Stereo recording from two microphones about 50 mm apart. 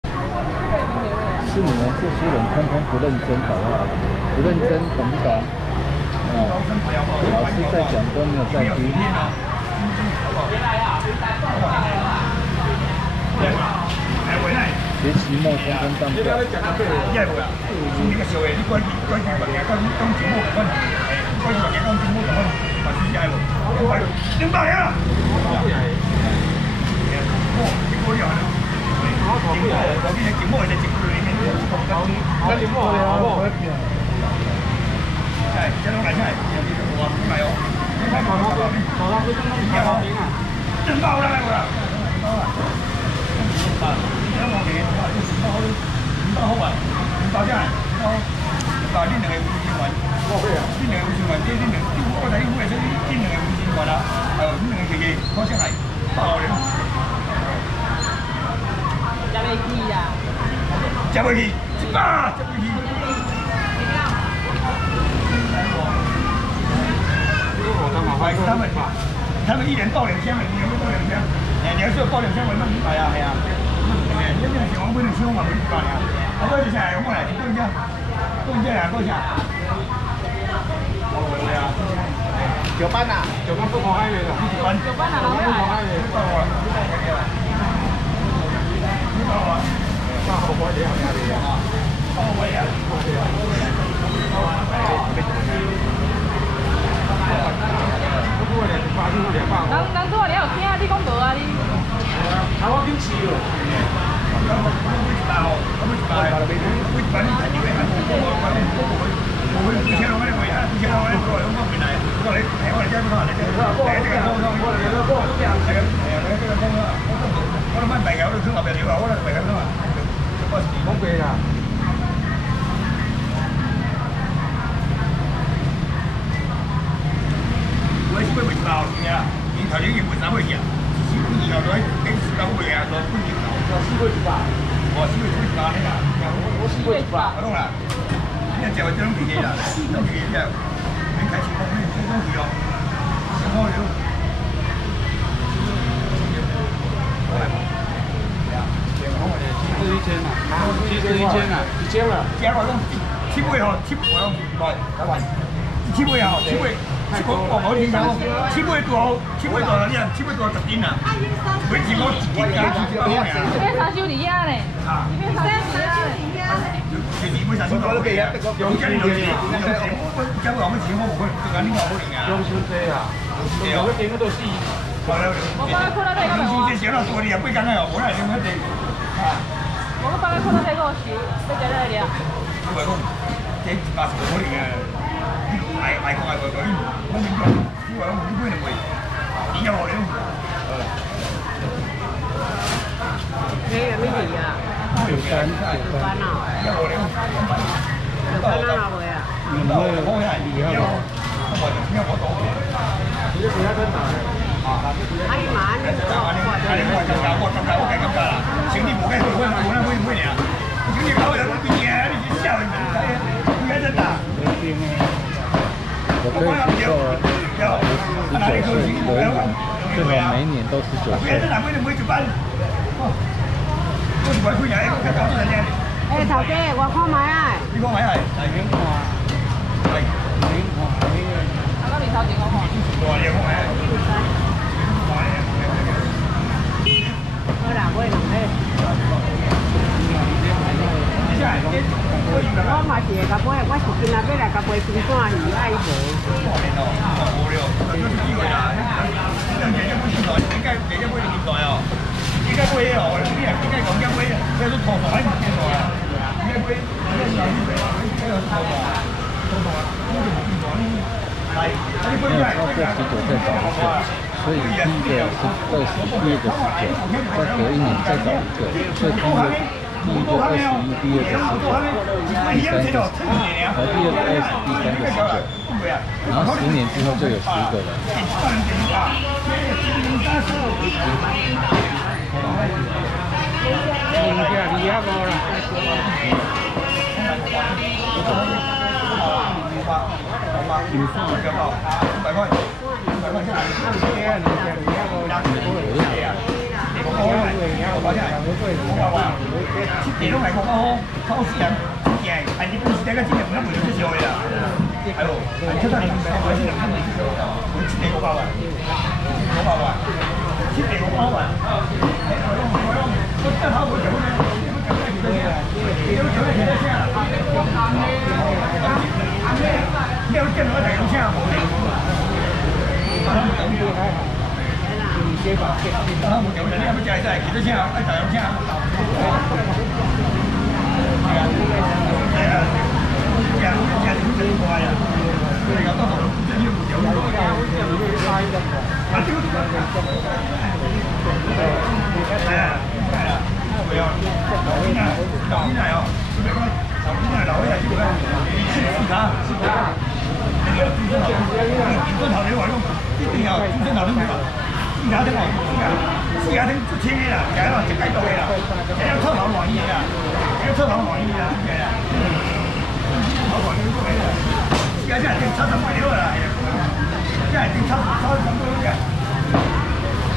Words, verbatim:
是你们这些人通通不认真，好不好？不认真，懂不懂？啊、嗯，老师在讲都没有在听。学期末通通当掉。你个小的，你管管住物件，讲讲节目管，管住物件讲节目讲，把水解无？两百啊！哦，一个月了。我头边头边的节目在节目里面，那节目好不好？哎，这种感觉，我来哦。来，好好好，好了，不用弄太高明啊。真爆了，来不啦？啊，这毛病，哇，这是好，真好玩，真大只，好。把恁两个五千元，我会啊，恁两个五千元，这恁两，我来五个，这恁两个五千元啊，呃，恁两个姐姐，好上来，爆了。食袂起啦！食袂起，一百食袂起。他们他们一人报两箱，你有没有报两箱？哎，你还是有报两箱，我弄一百啊，系啊。哎，你这样想，我每年想我每一百呀。啊，多一下，我来，多一下，多一下，多一下。哦，对啊。九班呐，九班不同开源的。九班，九班哪能会来？到我，到我。大后悔的好压力啊！后悔啊！后悔啊！人人拄啊了有惊，你讲无啊你？啊，我紧饲哦。我我我一百哦，我一百，我一百你睇住嘅，我我我我我之前我咧回啊，之前我咧過嚟，我回來，我嚟睇我嚟街邊頭，你睇，睇呢個通通，我嚟呢個，係啊係啊，呢個通啊，我都我都買白油，都穿後邊條啊，我都白油通啊，我是講貴啦。我是買袂包嘅啦，因頭先已經賣三尾嘅，四尾以後都喺喺四九尾啊，都半年頭。四尾一百，哦，四尾一百係啦，我四尾一百，我懂啦。你食話這種嘢啦，這種嘢啫，你睇情況，你這種魚哦，什麼魚？七十一千啊，七十一千啊，一千了。加我講七尾吼，七尾哦，來，老闆，七尾吼，七尾。我我我聽講，七尾多，七尾多少錢？七尾多十斤啊！每斤我一斤加一斤多呢？一百三十二呀嘞！啊！一百三十二呀嘞！就是一百三十二個嘅，用錢用錢，用錢，我加我冇錢，我冇可能，就咁呢個冇零啊！用錢多啊！對啊！我點都是，好了，我幫你看到呢個。用錢少啦，多啲啊，不講啦，我嚟用嗰啲啊。我幫你看到呢個少，不加嚟啲啊。因為講，這八十個冇零啊！I I 講係佢佢，我明白，因為我唔會嚟，點解我嚟？ Thế là cái gì ạ? Tiểu cán, tiểu cán nào? Tiểu cán nào rồi ạ? Mình mới đi không?阿姨媽，你做我哋我就搞我就搞我計咁㗎啦。小弟冇計會會會會會嚟啊！小弟搞人乜嘢？你笑你唔該真的。我可以接受十九歲可以，最好每年都十九歲。誒頭姐，我看買啊！你看買係？係免看，係免看。啊，嗰邊頭前我看。我你看買。好啦，我嚟誒。我嘛是會甲買，我是今仔要來甲買新鮮魚愛無。無了，有機會啦。兩隻一本現代，點解幾隻本現代啊？點解會哦？啲人點解講一會？即係都錯錯喺唔見代啊！點解會？點解有啲喺度錯錯啊？錯錯啊！呢個唔見代呢？係。因為超過十九再找一個，所以第一個是二十，第二個十九，再隔一年再找一個，所以第一個第一個二十一，第二個十九，第三個，然後第二個二十，第三個十九，然後十年之後就有十個了。你都係講哦，超市人嘅，係你公司第一個經理唔得，唔出事去啦。係咯，出得嚟唔係先唔出事去啦。佢切地嗰包啊，嗰包啊，切地嗰包啊。我真係好攰嘅。你都做得幾多錢啊？你有見到第二錢啊？冇啊，冇有人，你係咪真係真係幾多錢啊？一第二錢啊？係啊，係啊，係啊，係啊，好正怪啊！佢哋有得學，真係冇有好多嘅，好似有啲拉音喎。啊，呢個係啊，係啊，會啊，頭先啊，頭先係哦，頭先係頭先係呢個試下，試下，你有豬身頭，豬身頭你話用，一定有豬身頭都冇啦。試下聽我，試下，試下聽出千嘅啦，就喺度直計到嘅啦，有出口來意啊，有出口來意啊，嘅啦，出口來意都係啦，試下真係定七十倍料㗎啦，真係定七十七咁多嘅。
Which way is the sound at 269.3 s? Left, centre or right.
Right.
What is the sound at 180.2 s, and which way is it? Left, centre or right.
Speech, right.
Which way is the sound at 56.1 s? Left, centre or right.
Centre.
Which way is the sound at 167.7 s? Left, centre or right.
Right.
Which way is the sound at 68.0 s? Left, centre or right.
Centre.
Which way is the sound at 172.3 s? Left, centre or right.
Centre.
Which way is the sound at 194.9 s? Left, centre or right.
Right.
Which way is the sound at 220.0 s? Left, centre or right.
Centre.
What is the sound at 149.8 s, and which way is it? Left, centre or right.
Vehicle, right.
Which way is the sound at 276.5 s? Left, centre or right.
Centre.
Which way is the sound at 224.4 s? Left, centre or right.
Centre.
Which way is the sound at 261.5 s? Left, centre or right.
Centre.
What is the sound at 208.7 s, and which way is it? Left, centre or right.
Speech, centre.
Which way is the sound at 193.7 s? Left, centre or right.
Centre.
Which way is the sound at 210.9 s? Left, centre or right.
Centre.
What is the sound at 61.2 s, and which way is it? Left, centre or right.
Speech, centre.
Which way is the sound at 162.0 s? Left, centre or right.
Centre.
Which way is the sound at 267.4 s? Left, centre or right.
Centre.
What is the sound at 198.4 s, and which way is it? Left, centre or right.
Speech, centre.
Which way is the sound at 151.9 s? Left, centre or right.
Centre.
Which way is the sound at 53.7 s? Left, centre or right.
Centre.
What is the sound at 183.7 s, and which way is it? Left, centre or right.
Speech, centre.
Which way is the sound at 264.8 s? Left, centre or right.
Centre.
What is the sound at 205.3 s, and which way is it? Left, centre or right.
Speech, centre.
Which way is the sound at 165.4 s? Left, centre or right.
Right.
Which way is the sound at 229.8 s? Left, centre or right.
Centre.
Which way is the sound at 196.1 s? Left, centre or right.
Centre.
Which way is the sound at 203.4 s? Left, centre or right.
Centre.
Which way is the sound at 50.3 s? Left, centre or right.
Centre.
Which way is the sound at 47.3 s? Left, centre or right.
Centre.